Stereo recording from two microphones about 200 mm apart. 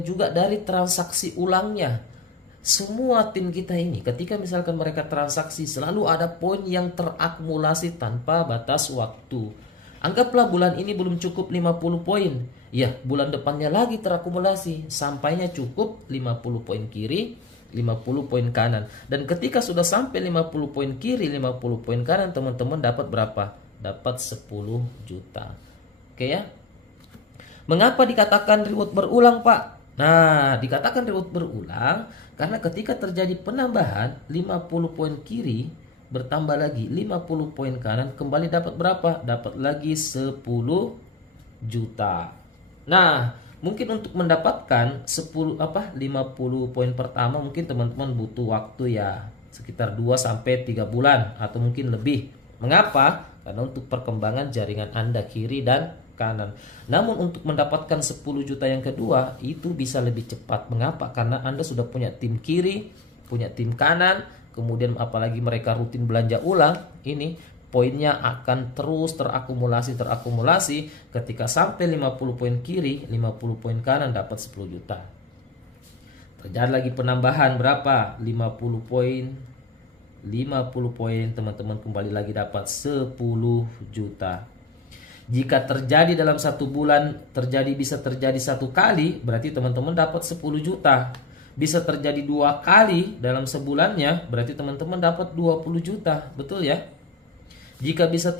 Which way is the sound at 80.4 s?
45° left (ahead or behind).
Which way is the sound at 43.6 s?
50° left (ahead or behind).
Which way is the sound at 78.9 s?
50° left (ahead or behind).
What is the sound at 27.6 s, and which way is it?
Speech, 35° left (ahead or behind).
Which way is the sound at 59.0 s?
40° left (ahead or behind).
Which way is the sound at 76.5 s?
45° left (ahead or behind).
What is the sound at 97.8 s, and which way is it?
Speech, 45° left (ahead or behind).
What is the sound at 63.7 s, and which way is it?
Speech, 45° left (ahead or behind).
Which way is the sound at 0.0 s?
40° left (ahead or behind).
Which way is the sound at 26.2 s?
40° left (ahead or behind).